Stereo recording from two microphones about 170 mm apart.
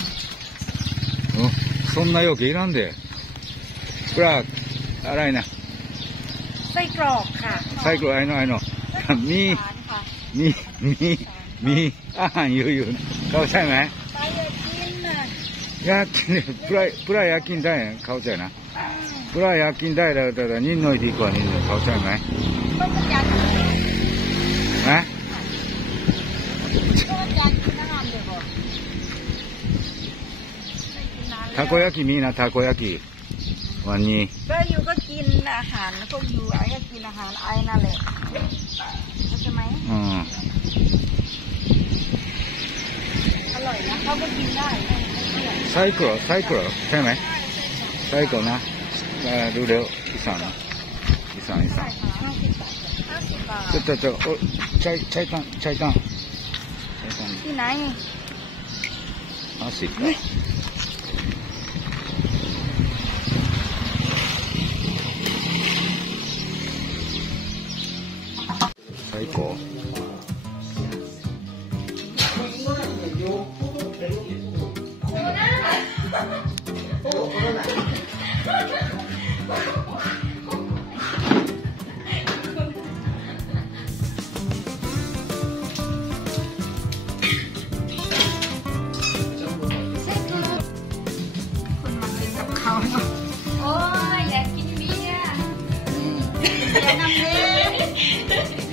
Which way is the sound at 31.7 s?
15° right (ahead or behind).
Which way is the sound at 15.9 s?
15° right (ahead or behind).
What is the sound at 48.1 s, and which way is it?
Speech, 20° right (ahead or behind).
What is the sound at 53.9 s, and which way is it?
Speech, 15° right (ahead or behind).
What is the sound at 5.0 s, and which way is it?
Speech, 5° right (ahead or behind).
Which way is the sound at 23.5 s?
60° left (ahead or behind).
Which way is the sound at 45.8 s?
20° right (ahead or behind).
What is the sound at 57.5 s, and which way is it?
Speech, 15° left (ahead or behind).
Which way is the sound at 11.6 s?
5° right (ahead or behind).